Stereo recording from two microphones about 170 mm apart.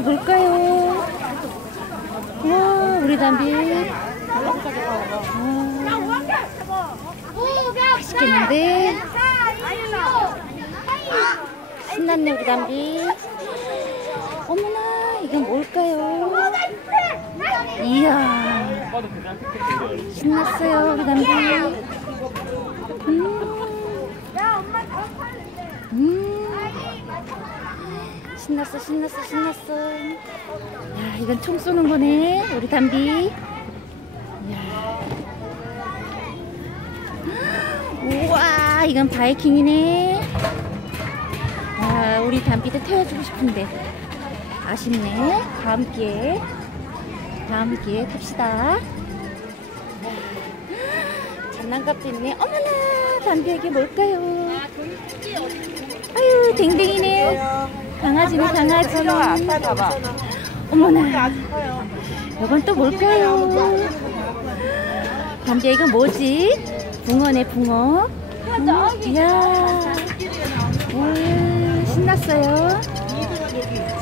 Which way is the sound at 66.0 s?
45° left (ahead or behind).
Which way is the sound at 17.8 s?
50° left (ahead or behind).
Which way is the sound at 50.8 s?
40° left (ahead or behind).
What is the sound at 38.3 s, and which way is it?
Speech, 45° left (ahead or behind).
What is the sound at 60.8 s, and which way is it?
Speech, 45° left (ahead or behind).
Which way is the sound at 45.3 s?
45° left (ahead or behind).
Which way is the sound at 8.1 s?
50° left (ahead or behind).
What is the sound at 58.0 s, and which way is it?
Speech, 45° left (ahead or behind).